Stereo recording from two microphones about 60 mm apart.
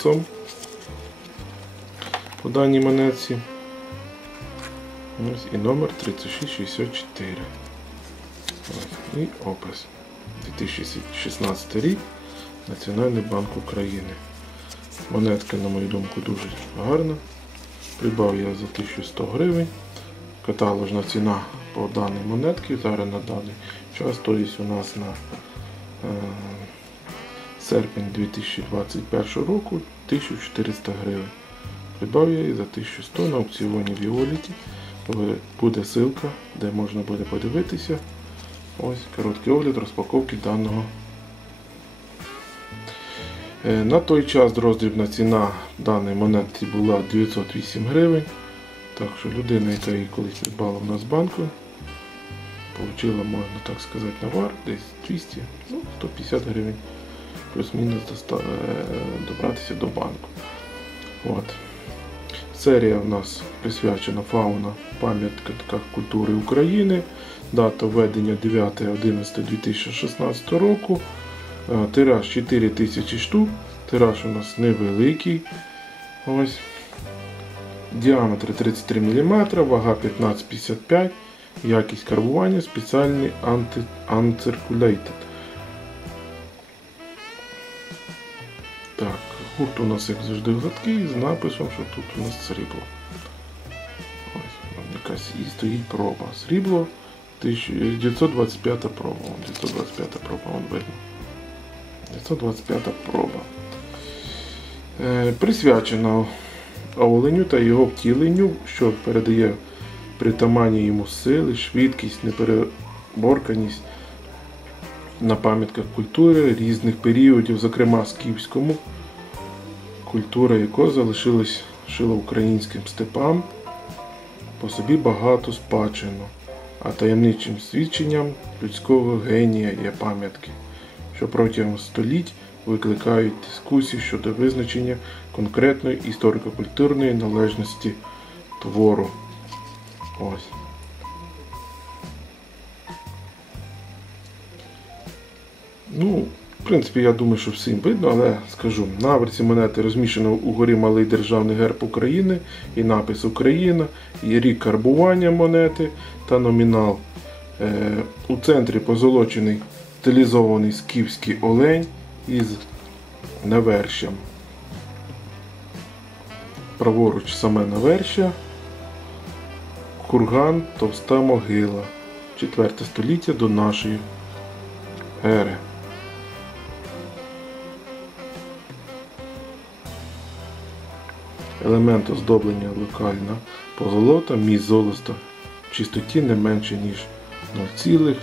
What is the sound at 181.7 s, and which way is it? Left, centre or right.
Speech, centre.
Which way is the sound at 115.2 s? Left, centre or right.
Centre.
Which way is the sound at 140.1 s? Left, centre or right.
Centre.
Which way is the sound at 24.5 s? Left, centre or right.
Left.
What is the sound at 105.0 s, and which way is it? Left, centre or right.
Speech, centre.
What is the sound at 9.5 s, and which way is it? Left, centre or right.
Speech, centre.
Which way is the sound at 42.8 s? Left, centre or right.
Centre.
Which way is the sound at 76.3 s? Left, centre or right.
Centre.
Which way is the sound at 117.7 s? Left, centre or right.
Centre.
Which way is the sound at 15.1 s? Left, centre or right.
Centre.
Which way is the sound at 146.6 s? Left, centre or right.
Centre.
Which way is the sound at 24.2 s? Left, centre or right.
Centre.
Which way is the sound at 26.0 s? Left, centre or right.
Centre.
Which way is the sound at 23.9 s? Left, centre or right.
Centre.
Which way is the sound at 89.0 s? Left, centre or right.
Centre.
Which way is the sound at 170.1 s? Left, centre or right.
Centre.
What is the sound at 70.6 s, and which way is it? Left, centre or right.
Speech, centre.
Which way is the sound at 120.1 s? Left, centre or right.
Centre.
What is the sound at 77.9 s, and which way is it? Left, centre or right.
Speech, centre.